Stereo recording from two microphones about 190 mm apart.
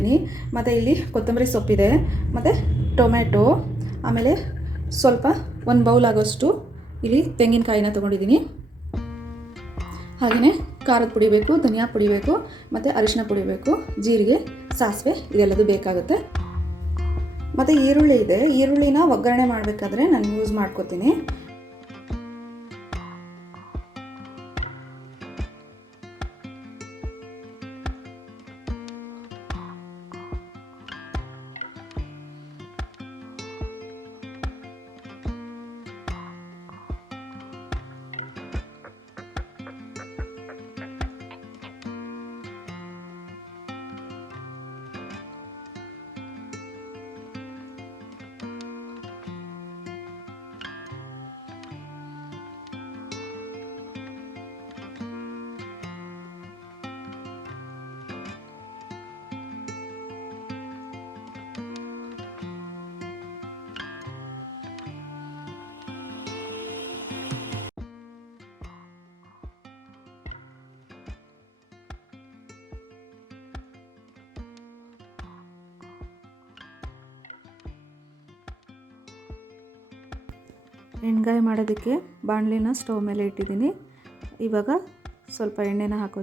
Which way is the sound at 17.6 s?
15° right (ahead or behind).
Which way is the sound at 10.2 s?
25° right (ahead or behind).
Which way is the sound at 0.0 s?
15° right (ahead or behind).